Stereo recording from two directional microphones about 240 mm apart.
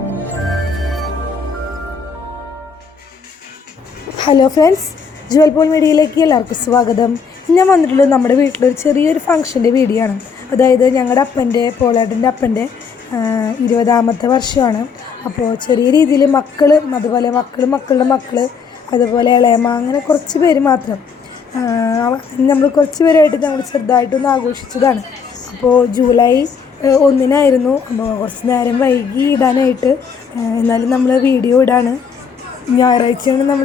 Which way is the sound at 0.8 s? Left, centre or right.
Centre.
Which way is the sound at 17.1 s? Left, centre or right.
Centre.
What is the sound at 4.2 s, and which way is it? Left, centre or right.
Speech, centre.